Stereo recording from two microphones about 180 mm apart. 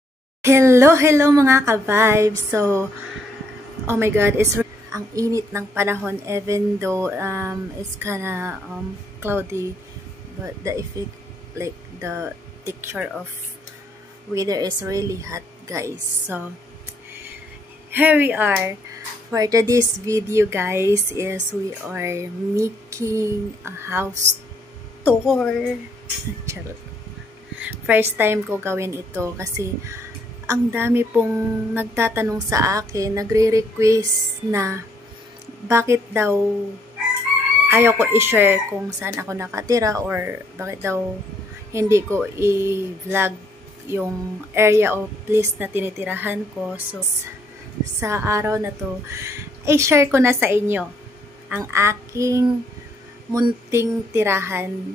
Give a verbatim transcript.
Hello, hello mga ka-vibes. So, oh my God, it's ang init ng panahon even though um, it's kinda um, cloudy, but the effect, like the texture of weather is really hot, guys. So, here we are. For today's video, guys, is we are making a house tour. First time ko gawin ito kasi ang dami pong nagtatanong sa akin, nagre-request na bakit daw ayaw ko i-share kung saan ako nakatira or bakit daw hindi ko i-vlog yung area o place na tinitirahan ko. So, sa araw na to, i-share ko na sa inyo ang aking munting tirahan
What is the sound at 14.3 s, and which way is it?
A woman's voice, 20° right (ahead or behind).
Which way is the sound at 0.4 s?
15° right (ahead or behind).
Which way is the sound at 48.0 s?
15° right (ahead or behind).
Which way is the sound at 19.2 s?
20° right (ahead or behind).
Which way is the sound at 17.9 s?
10° right (ahead or behind).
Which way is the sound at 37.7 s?
10° right (ahead or behind).